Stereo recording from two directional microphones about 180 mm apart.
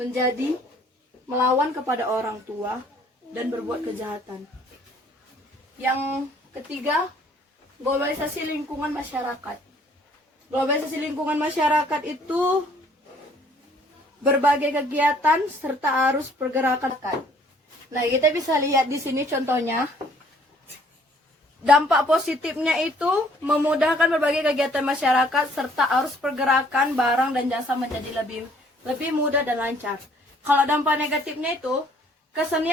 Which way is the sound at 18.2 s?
20° right (ahead or behind).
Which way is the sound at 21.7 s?
5° right (ahead or behind).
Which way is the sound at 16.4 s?
10° right (ahead or behind).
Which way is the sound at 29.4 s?
10° right (ahead or behind).